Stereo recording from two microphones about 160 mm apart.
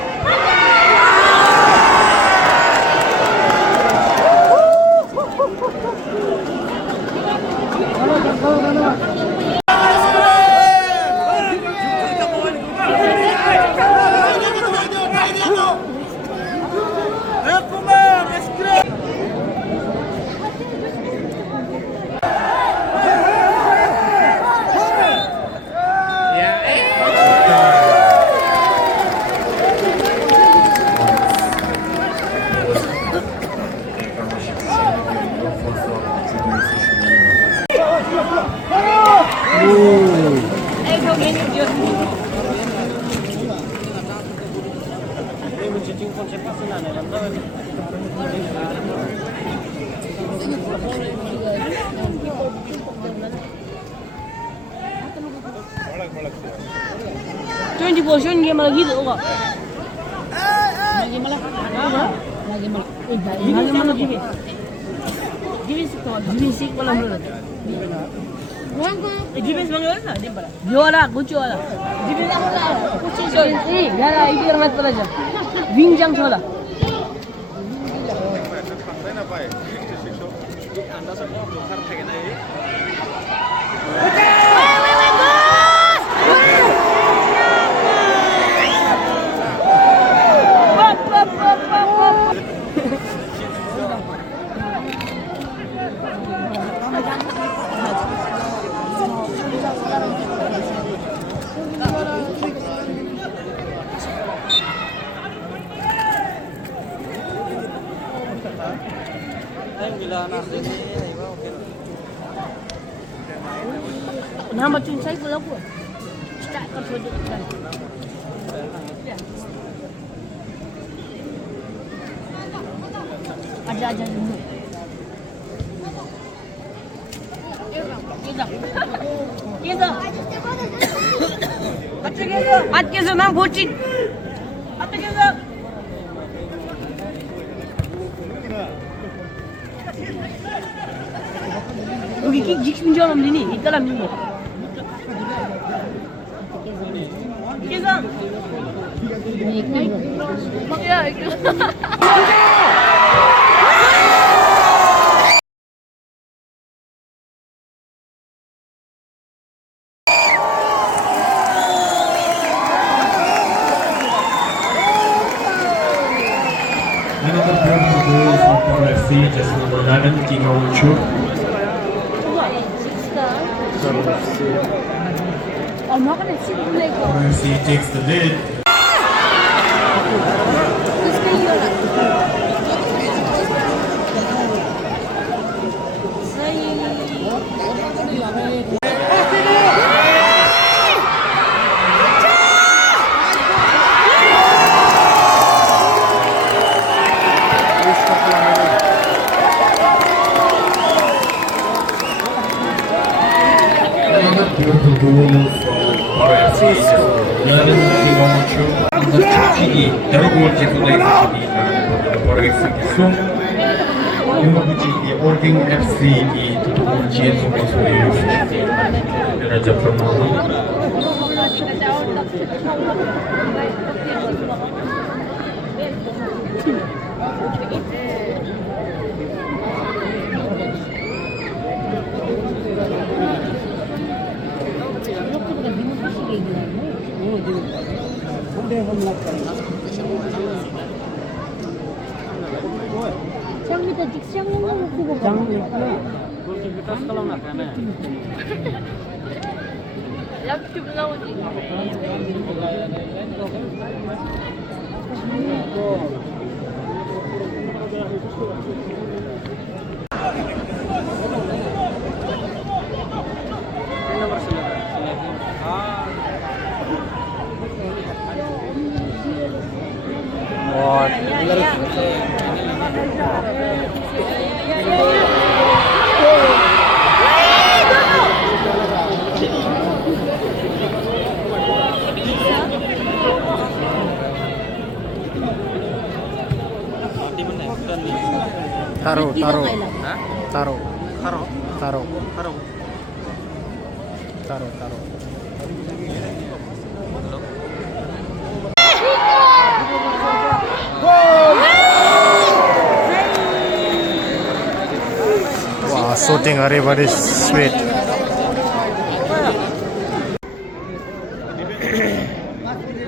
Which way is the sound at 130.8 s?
90° left.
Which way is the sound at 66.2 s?
15° left (ahead or behind).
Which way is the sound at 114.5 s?
10° left (ahead or behind).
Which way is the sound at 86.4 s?
20° right (ahead or behind).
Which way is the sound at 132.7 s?
Centre (ahead or behind).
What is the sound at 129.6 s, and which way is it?
Speech, 10° right (ahead or behind).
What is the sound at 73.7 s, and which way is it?
Speech, 15° right (ahead or behind).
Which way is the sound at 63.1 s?
20° left (ahead or behind).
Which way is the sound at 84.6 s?
5° right (ahead or behind).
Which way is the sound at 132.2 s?
15° right (ahead or behind).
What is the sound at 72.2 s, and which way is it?
Speech, 20° right (ahead or behind).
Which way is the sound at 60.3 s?
15° left (ahead or behind).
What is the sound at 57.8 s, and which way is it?
Speech, 5° left (ahead or behind).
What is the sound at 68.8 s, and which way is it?
Speech, 20° left (ahead or behind).